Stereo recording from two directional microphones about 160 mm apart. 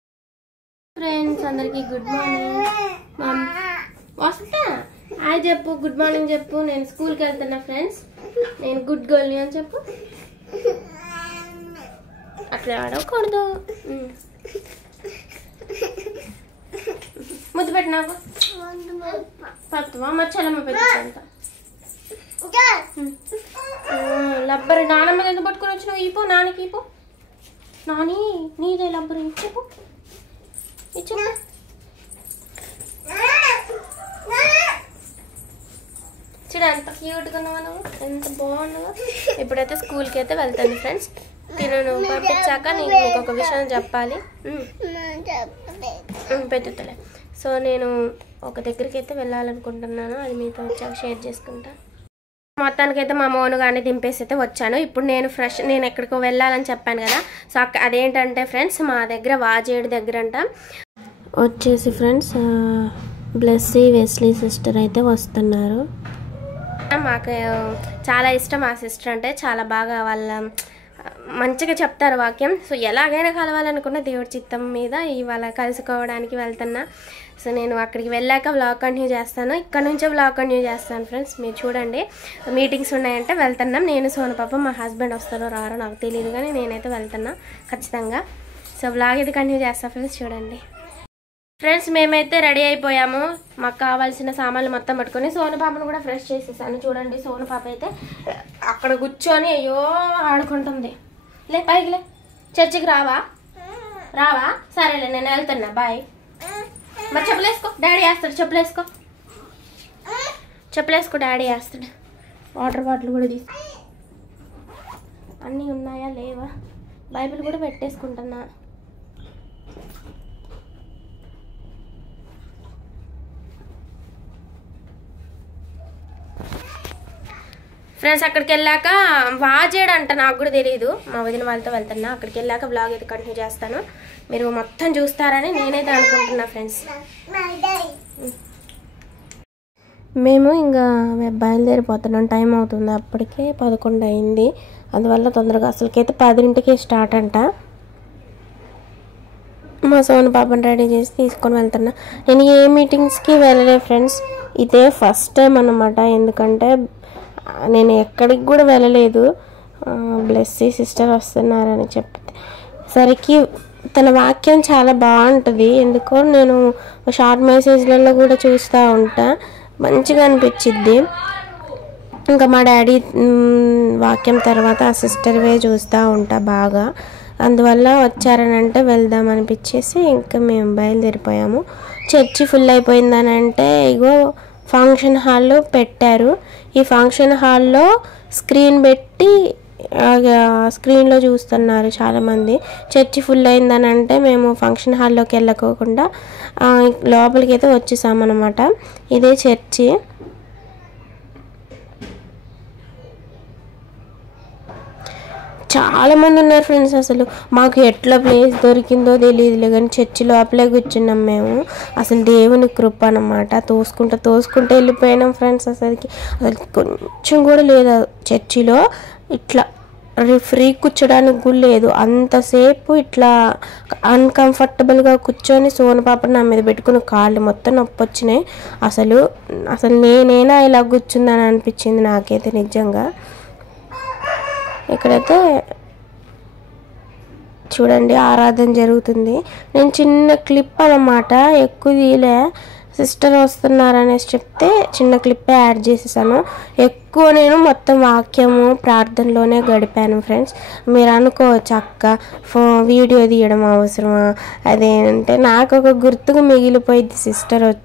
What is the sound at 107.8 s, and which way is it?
A woman's voice, 15° left (ahead or behind).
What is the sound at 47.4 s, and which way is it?
A woman's voice, 5° left (ahead or behind).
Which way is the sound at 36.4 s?
30° left (ahead or behind).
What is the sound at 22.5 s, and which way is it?
A child's voice, 25° right (ahead or behind).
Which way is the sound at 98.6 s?
20° left (ahead or behind).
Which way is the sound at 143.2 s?
55° left (ahead or behind).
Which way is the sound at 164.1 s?
35° left (ahead or behind).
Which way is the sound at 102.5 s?
20° left (ahead or behind).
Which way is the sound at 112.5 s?
10° right (ahead or behind).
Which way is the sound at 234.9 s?
20° left (ahead or behind).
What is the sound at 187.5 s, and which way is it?
A woman's voice, 30° left (ahead or behind).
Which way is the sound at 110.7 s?
5° left (ahead or behind).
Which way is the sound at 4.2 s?
45° right (ahead or behind).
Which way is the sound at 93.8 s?
5° left (ahead or behind).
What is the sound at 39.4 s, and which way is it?
A woman's voice, 5° left (ahead or behind).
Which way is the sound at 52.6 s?
5° right (ahead or behind).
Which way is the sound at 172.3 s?
30° left (ahead or behind).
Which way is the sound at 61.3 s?
45° left (ahead or behind).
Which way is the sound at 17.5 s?
15° left (ahead or behind).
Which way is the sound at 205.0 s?
30° left (ahead or behind).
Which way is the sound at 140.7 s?
20° left (ahead or behind).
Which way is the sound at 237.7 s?
20° left (ahead or behind).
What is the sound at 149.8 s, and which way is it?
A woman's voice, 30° left (ahead or behind).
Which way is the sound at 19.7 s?
20° left (ahead or behind).